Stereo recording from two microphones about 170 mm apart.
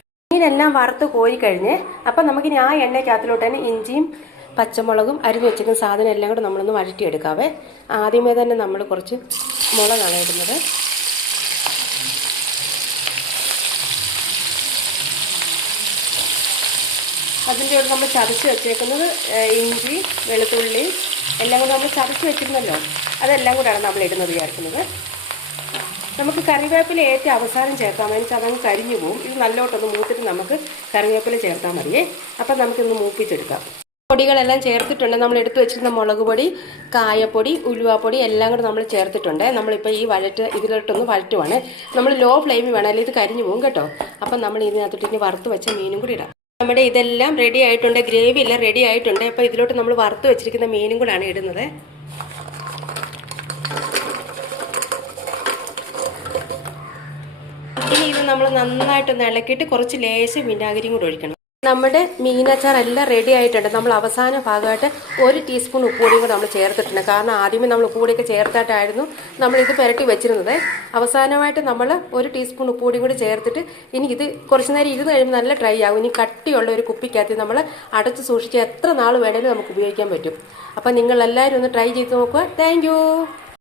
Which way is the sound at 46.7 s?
35° left (ahead or behind).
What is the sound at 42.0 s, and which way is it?
A woman's voice, 25° left (ahead or behind).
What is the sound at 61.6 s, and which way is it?
A woman's voice, 30° left (ahead or behind).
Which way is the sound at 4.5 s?
30° left (ahead or behind).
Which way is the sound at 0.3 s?
15° left (ahead or behind).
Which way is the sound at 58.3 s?
40° left (ahead or behind).